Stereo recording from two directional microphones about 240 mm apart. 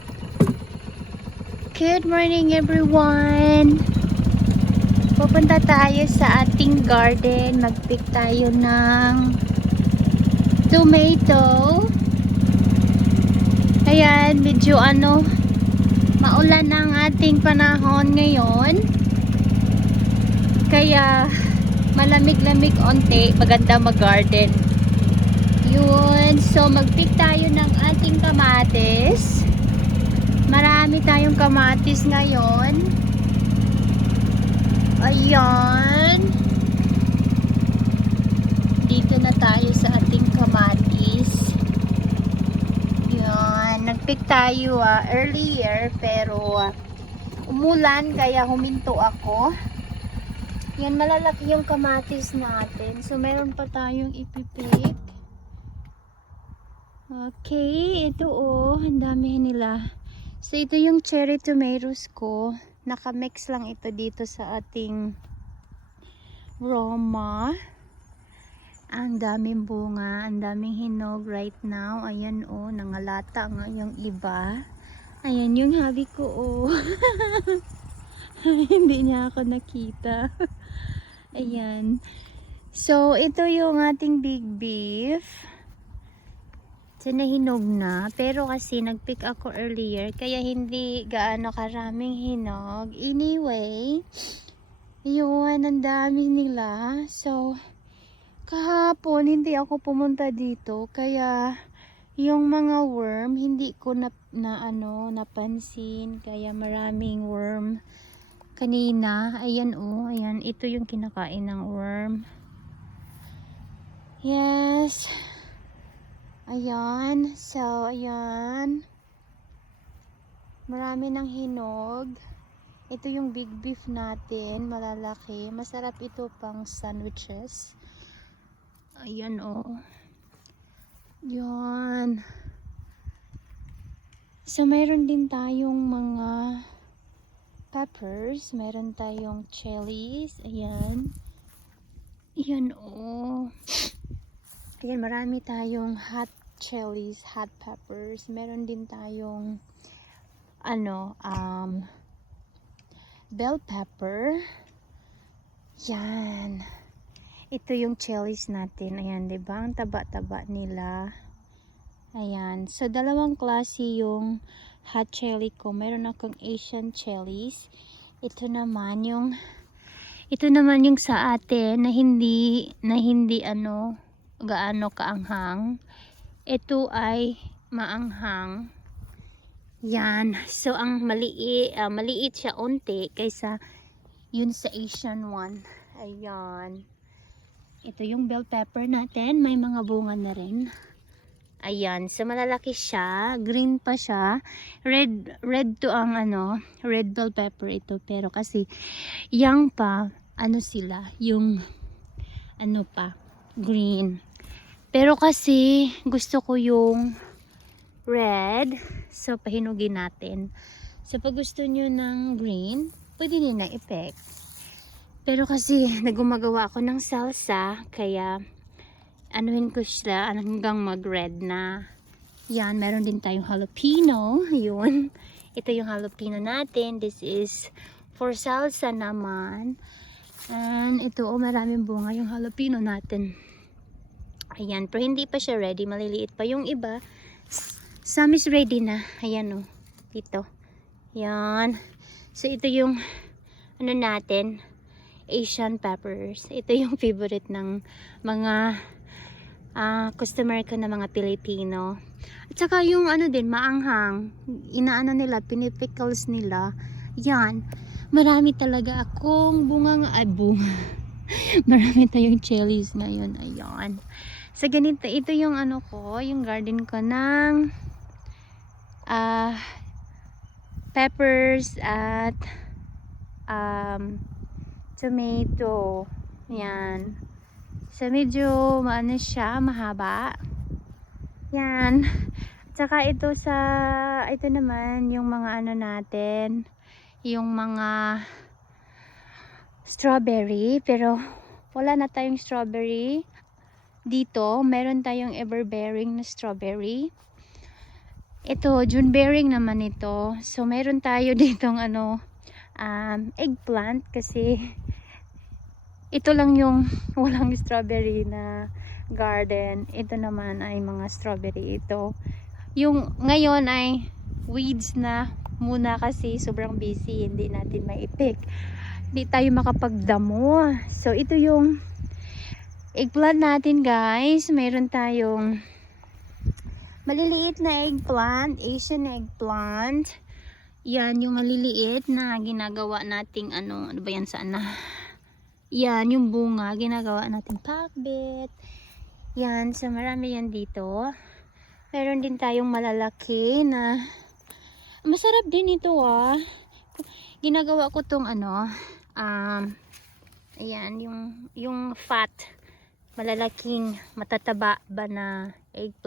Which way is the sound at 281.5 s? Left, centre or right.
Centre.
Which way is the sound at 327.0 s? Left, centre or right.
Centre.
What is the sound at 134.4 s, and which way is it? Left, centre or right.
Speech, right.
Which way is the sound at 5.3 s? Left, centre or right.
Centre.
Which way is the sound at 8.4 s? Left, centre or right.
Centre.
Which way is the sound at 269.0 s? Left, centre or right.
Centre.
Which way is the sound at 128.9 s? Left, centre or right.
Centre.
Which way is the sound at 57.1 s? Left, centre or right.
Right.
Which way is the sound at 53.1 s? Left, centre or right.
Right.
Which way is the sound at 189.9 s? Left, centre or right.
Right.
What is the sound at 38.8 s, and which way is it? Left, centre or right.
Vehicle, centre.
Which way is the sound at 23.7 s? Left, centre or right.
Centre.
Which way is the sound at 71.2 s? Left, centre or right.
Centre.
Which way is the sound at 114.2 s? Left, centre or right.
Centre.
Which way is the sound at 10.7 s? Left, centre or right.
Centre.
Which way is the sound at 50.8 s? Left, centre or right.
Right.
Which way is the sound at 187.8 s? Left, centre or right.
Right.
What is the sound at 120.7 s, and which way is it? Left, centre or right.
Speech, centre.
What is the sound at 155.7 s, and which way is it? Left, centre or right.
A woman's voice, centre.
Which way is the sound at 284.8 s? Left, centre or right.
Centre.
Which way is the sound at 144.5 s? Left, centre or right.
Centre.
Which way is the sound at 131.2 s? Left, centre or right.
Centre.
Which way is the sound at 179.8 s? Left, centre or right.
Centre.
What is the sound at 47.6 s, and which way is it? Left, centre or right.
Speech, centre.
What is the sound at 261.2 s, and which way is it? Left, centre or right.
A woman's voice, right.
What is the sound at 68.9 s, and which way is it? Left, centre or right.
Speech, centre.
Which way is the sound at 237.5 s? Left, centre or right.
Centre.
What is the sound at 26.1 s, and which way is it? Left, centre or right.
Speech, centre.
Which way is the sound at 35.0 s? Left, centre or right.
Centre.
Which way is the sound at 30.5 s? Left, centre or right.
Centre.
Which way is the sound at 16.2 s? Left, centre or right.
Centre.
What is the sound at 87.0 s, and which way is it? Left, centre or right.
Speech, centre.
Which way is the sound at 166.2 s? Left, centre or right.
Right.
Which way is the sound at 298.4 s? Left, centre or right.
Centre.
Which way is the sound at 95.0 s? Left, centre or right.
Centre.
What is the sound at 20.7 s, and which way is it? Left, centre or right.
Speech, centre.